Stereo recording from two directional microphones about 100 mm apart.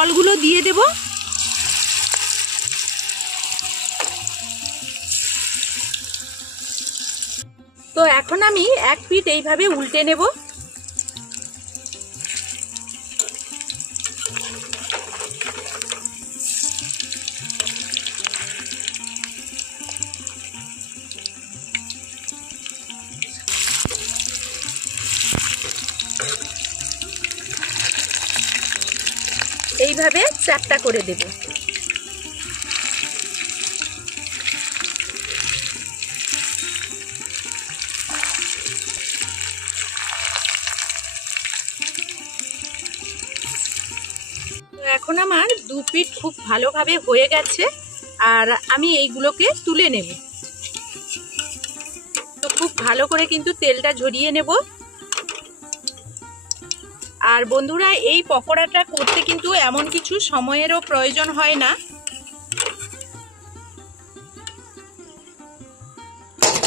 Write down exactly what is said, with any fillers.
ফলগুলো দিয়ে দেব। তো এখন আমি এক পিঠ এইভাবে উল্টে নেব। এইভাবে চারটা করে দেব। এখন আমার দু পিঠ খুব ভালোভাবে হয়ে গেছে আর আমি এইগুলোকে তুলে নেব। তো খুব ভালো করে কিন্তু তেলটা ঝরিয়ে নেব। আর বন্ধুরা, এই পকোড়াটা করতে কিন্তু এমন কিছু সময়েরও প্রয়োজন হয় না।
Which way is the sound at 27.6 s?
25° right (ahead or behind).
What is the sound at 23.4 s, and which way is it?
Water, 45° right (ahead or behind).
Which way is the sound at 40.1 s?
20° right (ahead or behind).